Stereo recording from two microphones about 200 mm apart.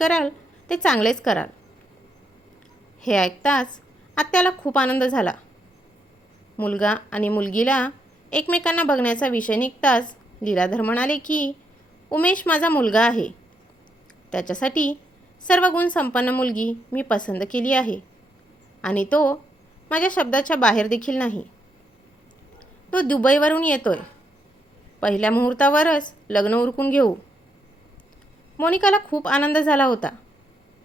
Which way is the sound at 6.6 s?
5° left (ahead or behind).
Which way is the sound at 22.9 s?
10° left (ahead or behind).